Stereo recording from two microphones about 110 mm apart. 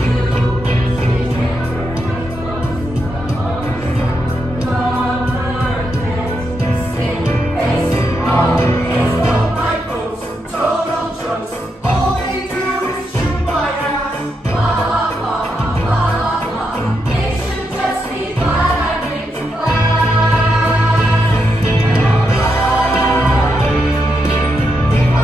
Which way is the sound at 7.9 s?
25° left (ahead or behind).